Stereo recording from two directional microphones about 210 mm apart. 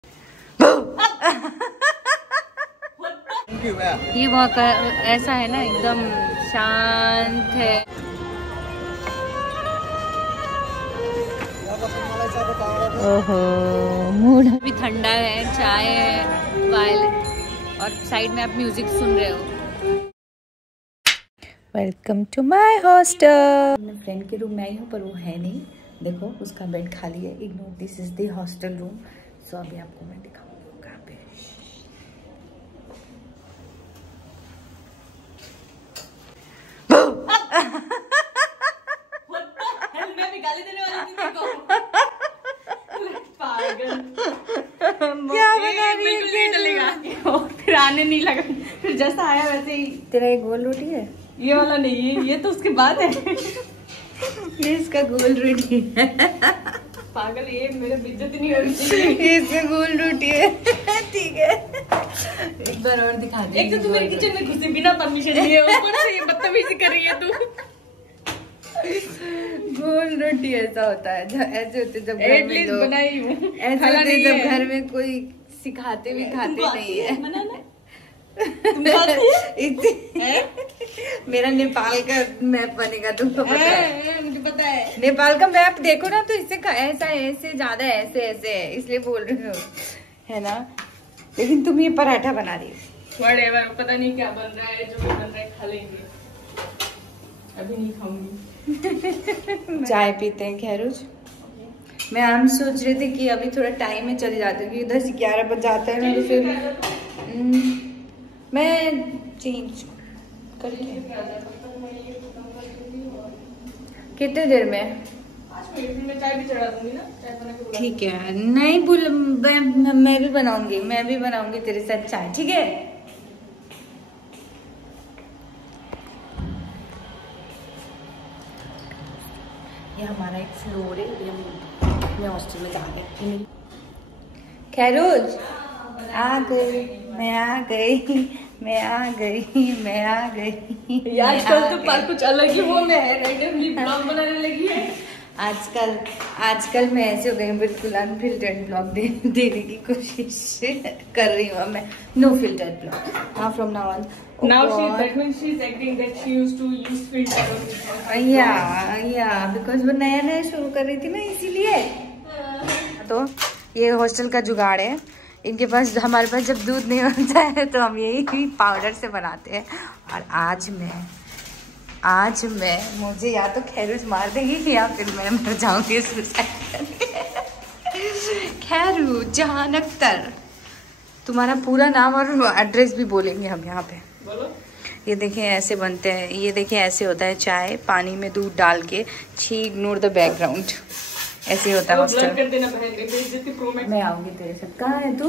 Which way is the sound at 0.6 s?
5° left (ahead or behind).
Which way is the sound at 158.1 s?
5° left (ahead or behind).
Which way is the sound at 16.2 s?
50° left (ahead or behind).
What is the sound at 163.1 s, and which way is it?
Speech, 10° left (ahead or behind).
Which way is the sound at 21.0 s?
Centre (ahead or behind).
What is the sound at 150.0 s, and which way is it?
A woman's voice, 35° right (ahead or behind).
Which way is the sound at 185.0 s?
10° left (ahead or behind).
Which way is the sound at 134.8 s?
5° left (ahead or behind).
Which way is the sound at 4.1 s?
5° left (ahead or behind).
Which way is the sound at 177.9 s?
Centre (ahead or behind).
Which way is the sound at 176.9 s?
Centre (ahead or behind).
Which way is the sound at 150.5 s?
5° left (ahead or behind).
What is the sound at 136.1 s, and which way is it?
A woman's voice, 10° left (ahead or behind).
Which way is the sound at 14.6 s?
Centre (ahead or behind).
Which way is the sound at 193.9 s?
10° left (ahead or behind).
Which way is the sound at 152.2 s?
10° left (ahead or behind).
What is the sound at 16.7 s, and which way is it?
Speech, centre (ahead or behind).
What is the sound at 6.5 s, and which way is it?
Music, 5° left (ahead or behind).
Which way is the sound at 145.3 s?
Centre (ahead or behind).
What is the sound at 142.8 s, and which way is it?
A woman's voice, 15° left (ahead or behind).